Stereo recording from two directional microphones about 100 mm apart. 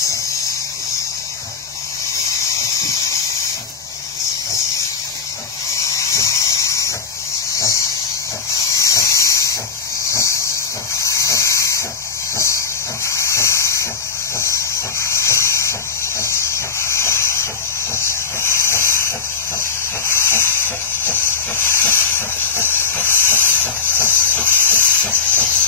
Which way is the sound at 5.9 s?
30° left (ahead or behind).